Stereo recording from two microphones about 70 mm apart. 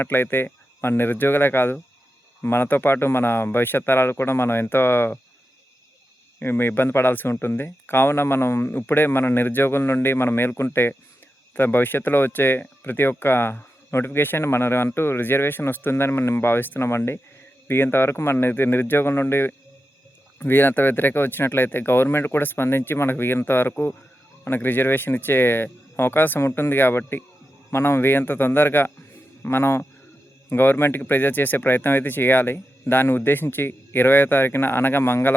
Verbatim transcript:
అట్లయితే మన నిరుద్యోగులే కాదు, మనతో పాటు మన భవిష్యత్ తరాలు కూడా మనం ఎంతో ఇబ్బంది పడాల్సి ఉంటుంది. కావున మనం ఇప్పుడే మన నిరుద్యోగుల నుండి మనం మేల్కొంటే భవిష్యత్తులో వచ్చే ప్రతి ఒక్క నోటిఫికేషన్ మన అంటూ రిజర్వేషన్ వస్తుందని మనం భావిస్తున్నామండి. వీయంత వరకు మన నిరుద్యోగం నుండి వీరంత వ్యతిరేక వచ్చినట్లయితే గవర్నమెంట్ కూడా స్పందించి మనకు వీరంత వరకు మనకు రిజర్వేషన్ ఇచ్చే అవకాశం ఉంటుంది. కాబట్టి మనం వీరంత తొందరగా మనం గవర్నమెంట్కి ప్రెజర్ చేసే ప్రయత్నం అయితే చేయాలి. దాన్ని ఉద్దేశించి ఇరవై తారీఖున అనగా మంగళ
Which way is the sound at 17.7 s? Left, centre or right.
Left.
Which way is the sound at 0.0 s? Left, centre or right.
Left.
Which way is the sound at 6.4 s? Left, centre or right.
Left.